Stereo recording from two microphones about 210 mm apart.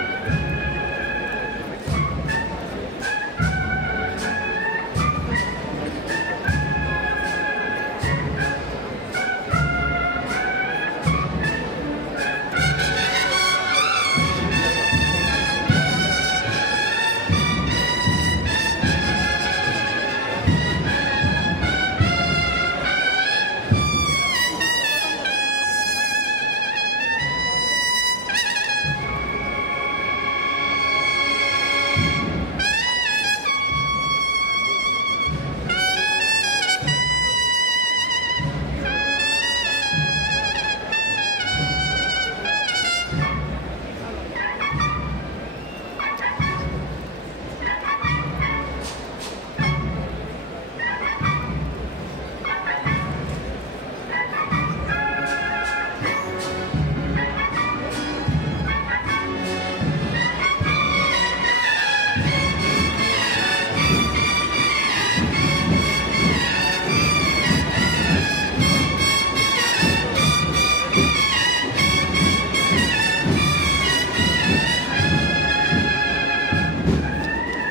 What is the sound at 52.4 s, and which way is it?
Music, 60° right (ahead or behind).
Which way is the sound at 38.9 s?
40° right (ahead or behind).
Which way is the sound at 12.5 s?
50° right (ahead or behind).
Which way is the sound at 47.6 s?
60° right (ahead or behind).